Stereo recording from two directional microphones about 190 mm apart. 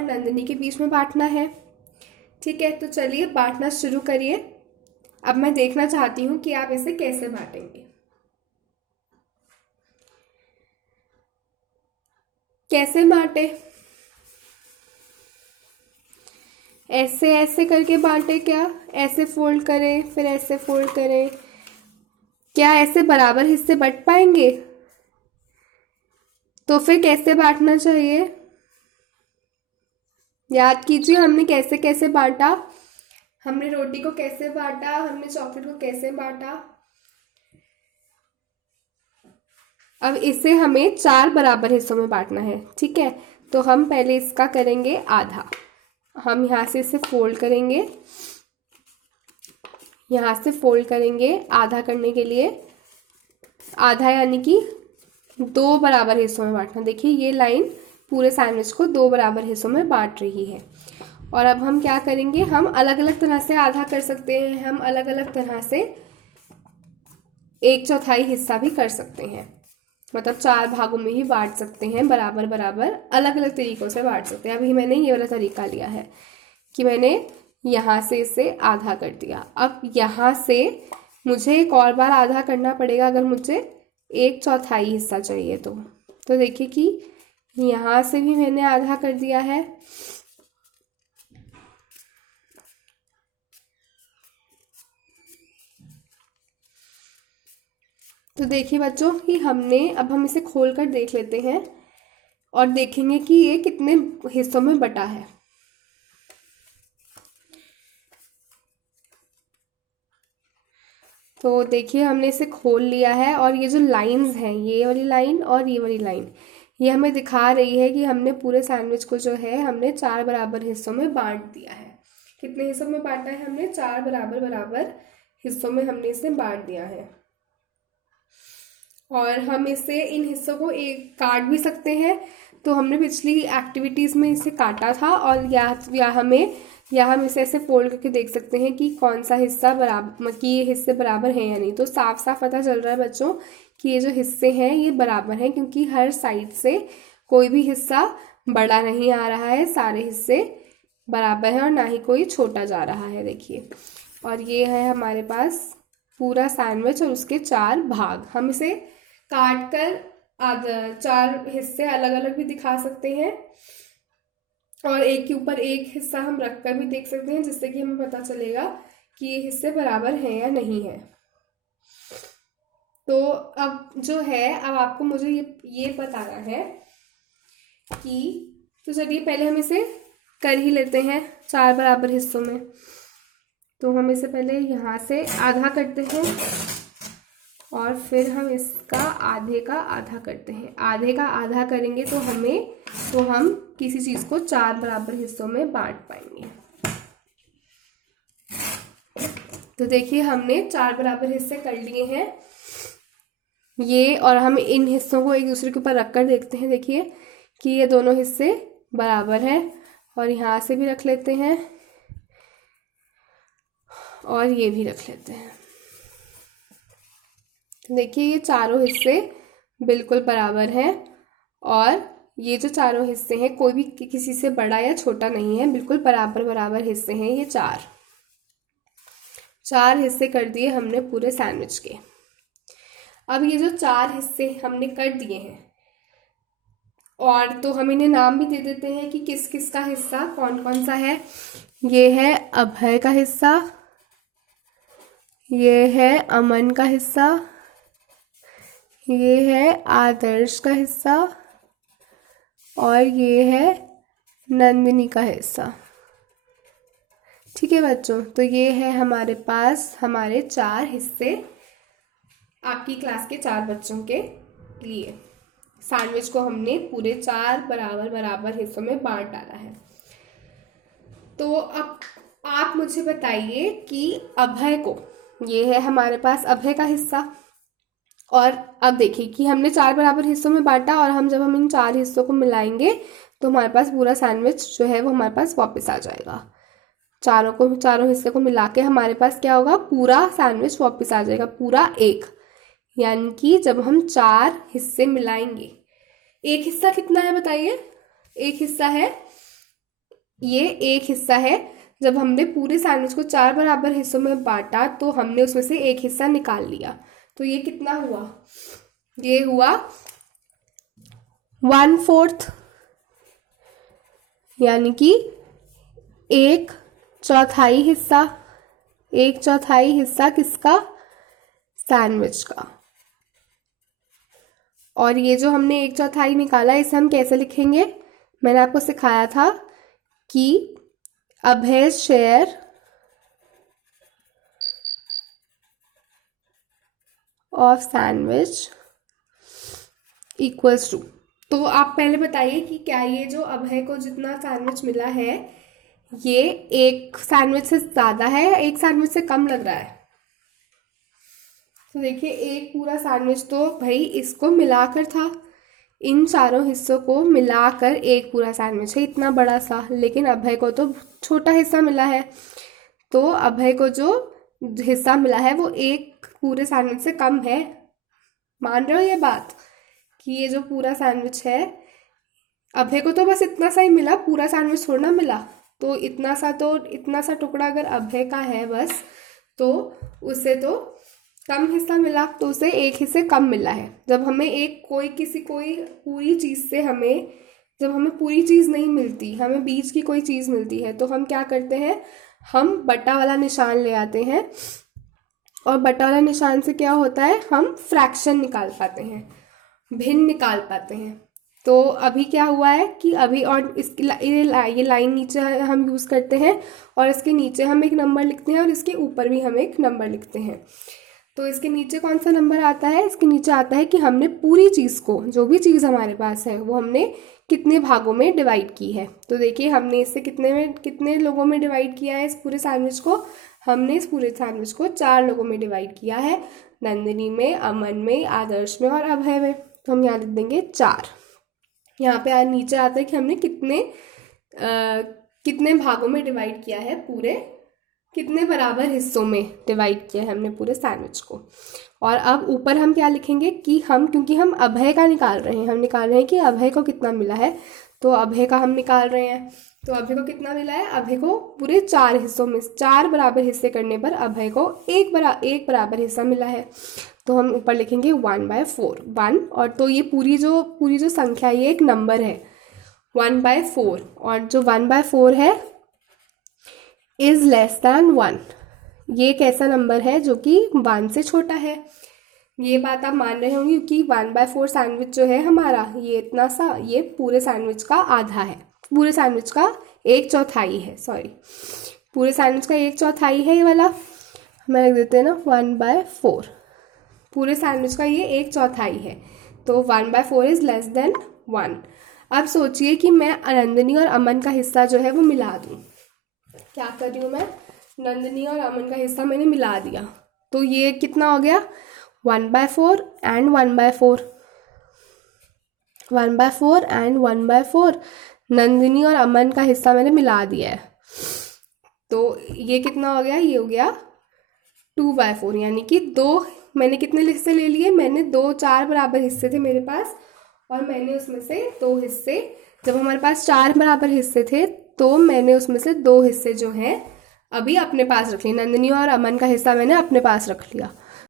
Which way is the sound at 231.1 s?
30° right (ahead or behind).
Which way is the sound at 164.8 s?
40° right (ahead or behind).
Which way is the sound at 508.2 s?
30° right (ahead or behind).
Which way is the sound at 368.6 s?
30° right (ahead or behind).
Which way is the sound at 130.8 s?
40° right (ahead or behind).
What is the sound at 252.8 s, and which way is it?
A woman's voice, 35° right (ahead or behind).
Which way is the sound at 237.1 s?
35° right (ahead or behind).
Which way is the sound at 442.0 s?
25° right (ahead or behind).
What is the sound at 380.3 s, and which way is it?
A woman's voice, 40° right (ahead or behind).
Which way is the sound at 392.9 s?
30° right (ahead or behind).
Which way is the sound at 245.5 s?
40° right (ahead or behind).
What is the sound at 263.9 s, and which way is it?
A woman's voice, 40° right (ahead or behind).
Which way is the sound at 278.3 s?
30° right (ahead or behind).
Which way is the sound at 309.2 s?
40° right (ahead or behind).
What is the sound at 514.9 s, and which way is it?
Speech, 30° right (ahead or behind).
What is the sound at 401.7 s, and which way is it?
A woman's voice, 30° right (ahead or behind).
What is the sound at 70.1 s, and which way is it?
A woman's voice, 30° right (ahead or behind).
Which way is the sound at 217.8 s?
30° right (ahead or behind).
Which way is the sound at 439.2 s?
30° right (ahead or behind).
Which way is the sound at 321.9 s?
25° right (ahead or behind).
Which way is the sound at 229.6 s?
30° right (ahead or behind).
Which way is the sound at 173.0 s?
35° right (ahead or behind).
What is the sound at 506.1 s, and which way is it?
A woman's voice, 30° right (ahead or behind).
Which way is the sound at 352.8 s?
35° right (ahead or behind).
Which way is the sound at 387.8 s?
35° right (ahead or behind).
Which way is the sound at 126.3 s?
35° right (ahead or behind).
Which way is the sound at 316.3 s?
30° right (ahead or behind).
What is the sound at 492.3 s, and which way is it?
A woman's voice, 30° right (ahead or behind).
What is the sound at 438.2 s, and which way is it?
A woman's voice, 40° right (ahead or behind).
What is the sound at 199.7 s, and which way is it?
A woman's voice, 45° right (ahead or behind).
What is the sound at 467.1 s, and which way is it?
A woman's voice, 25° right (ahead or behind).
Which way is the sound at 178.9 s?
35° right (ahead or behind).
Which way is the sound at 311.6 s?
30° right (ahead or behind).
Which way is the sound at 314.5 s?
30° right (ahead or behind).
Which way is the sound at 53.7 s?
25° right (ahead or behind).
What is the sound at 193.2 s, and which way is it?
A woman's voice, 50° right (ahead or behind).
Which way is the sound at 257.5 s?
35° right (ahead or behind).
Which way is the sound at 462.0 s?
25° right (ahead or behind).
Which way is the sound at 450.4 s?
40° right (ahead or behind).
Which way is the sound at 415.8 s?
25° right (ahead or behind).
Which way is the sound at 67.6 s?
30° right (ahead or behind).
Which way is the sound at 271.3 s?
40° right (ahead or behind).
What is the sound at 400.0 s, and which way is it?
A woman's voice, 40° right (ahead or behind).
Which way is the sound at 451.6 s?
30° right (ahead or behind).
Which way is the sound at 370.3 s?
35° right (ahead or behind).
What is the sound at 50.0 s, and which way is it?
A woman's voice, 30° right (ahead or behind).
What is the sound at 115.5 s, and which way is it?
A woman's voice, 30° right (ahead or behind).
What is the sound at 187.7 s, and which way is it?
A woman's voice, 50° right (ahead or behind).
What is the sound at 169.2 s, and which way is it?
A woman's voice, 35° right (ahead or behind).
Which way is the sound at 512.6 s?
30° right (ahead or behind).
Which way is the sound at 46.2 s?
30° right (ahead or behind).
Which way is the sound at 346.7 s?
30° right (ahead or behind).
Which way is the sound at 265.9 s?
35° right (ahead or behind).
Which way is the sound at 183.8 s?
50° right (ahead or behind).